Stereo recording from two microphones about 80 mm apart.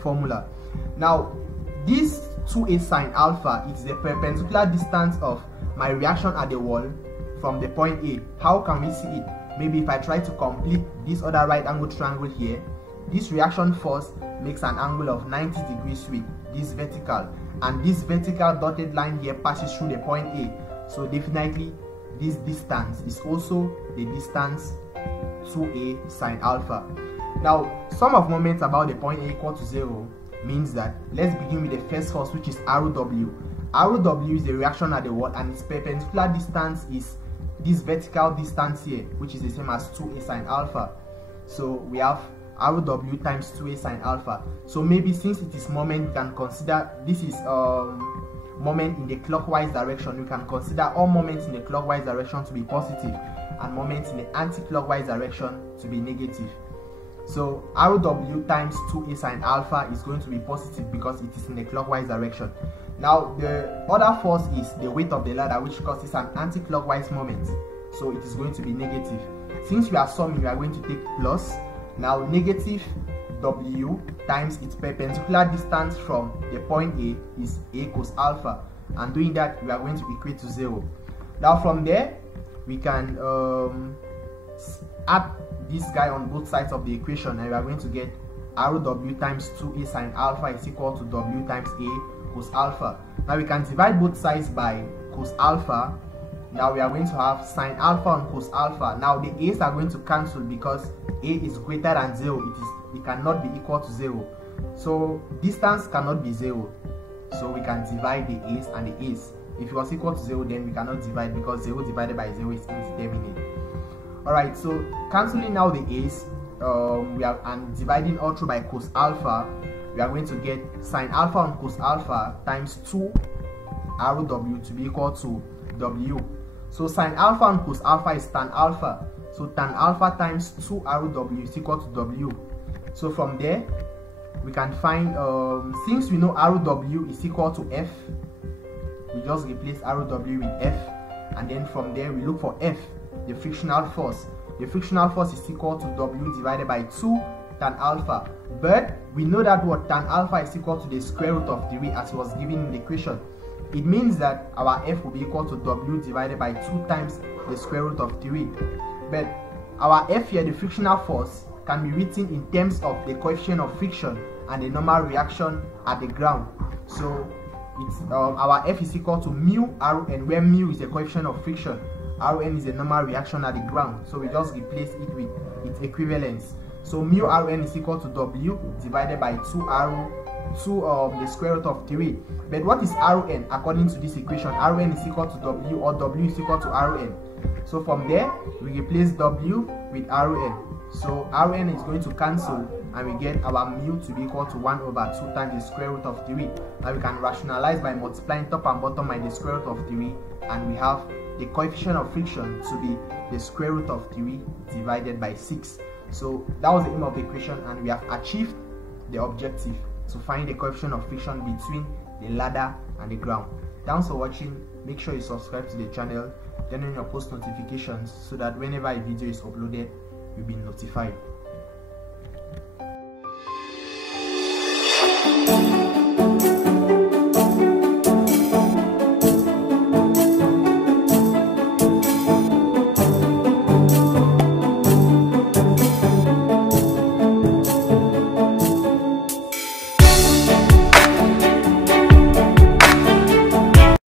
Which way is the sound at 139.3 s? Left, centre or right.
Right.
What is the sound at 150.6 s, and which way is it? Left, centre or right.
Speech, right.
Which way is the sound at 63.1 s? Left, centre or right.
Left.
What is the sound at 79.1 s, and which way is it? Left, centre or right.
Speech, right.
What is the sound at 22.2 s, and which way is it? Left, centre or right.
A man's voice, right.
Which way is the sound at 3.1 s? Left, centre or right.
Left.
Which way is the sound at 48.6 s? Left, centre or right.
Right.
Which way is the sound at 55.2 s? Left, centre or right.
Right.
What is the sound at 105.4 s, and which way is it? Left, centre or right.
Speech, right.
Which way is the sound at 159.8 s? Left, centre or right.
Right.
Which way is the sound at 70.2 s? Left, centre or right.
Right.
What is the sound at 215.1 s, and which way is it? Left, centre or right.
Speech, right.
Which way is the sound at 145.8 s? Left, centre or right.
Left.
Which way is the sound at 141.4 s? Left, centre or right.
Right.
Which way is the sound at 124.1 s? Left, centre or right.
Right.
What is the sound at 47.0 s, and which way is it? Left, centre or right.
Speech, right.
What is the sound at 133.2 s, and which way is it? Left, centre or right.
Speech, right.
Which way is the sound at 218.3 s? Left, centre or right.
Right.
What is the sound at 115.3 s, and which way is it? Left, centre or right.
Speech, right.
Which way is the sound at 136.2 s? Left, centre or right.
Right.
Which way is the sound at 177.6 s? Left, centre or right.
Right.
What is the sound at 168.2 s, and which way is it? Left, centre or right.
Speech, right.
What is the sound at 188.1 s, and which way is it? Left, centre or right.
Speech, right.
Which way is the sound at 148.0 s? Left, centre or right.
Left.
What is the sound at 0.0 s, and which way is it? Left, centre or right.
Speech, right.